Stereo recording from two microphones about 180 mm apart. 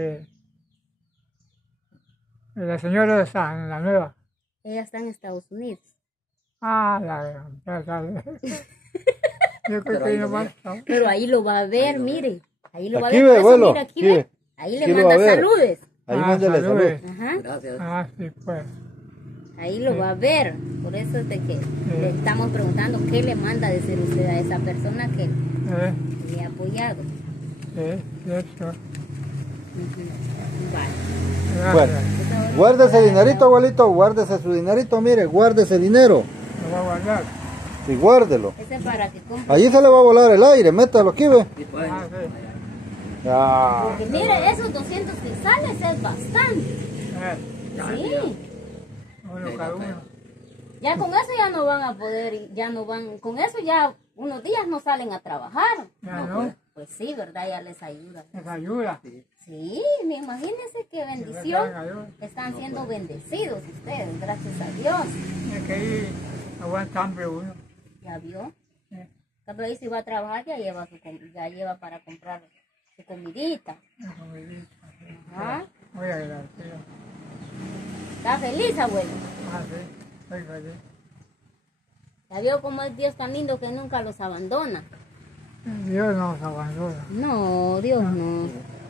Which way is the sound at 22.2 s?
55° left (ahead or behind).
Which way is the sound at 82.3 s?
25° left (ahead or behind).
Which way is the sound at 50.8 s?
25° left (ahead or behind).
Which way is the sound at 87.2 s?
60° left (ahead or behind).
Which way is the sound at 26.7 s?
50° left (ahead or behind).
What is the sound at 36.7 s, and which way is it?
Speech, 5° left (ahead or behind).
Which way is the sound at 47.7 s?
70° left (ahead or behind).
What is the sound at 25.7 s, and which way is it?
Speech, 5° right (ahead or behind).